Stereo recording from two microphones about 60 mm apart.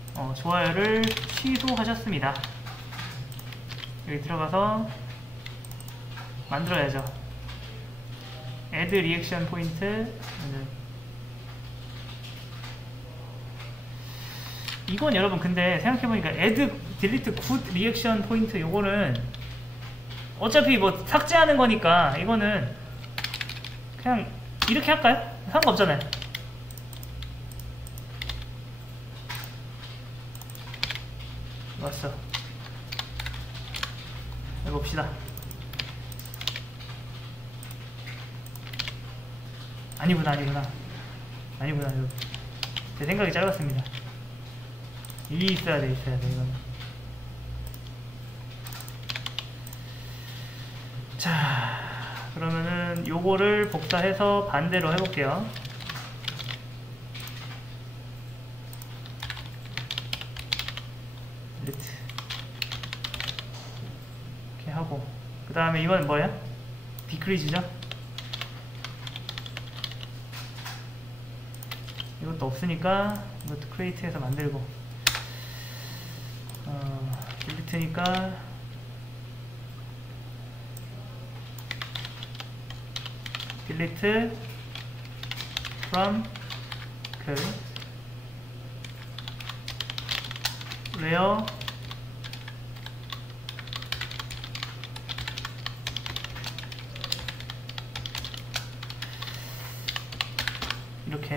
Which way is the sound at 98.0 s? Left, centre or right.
Centre.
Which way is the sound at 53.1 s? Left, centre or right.
Centre.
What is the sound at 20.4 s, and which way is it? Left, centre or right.
Speech, centre.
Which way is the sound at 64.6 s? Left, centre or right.
Centre.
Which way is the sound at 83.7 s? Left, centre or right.
Right.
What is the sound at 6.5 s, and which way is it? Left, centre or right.
Speech, centre.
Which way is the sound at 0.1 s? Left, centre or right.
Right.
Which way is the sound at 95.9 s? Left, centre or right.
Centre.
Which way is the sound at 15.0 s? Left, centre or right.
Centre.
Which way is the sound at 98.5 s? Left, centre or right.
Centre.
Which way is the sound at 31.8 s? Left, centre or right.
Right.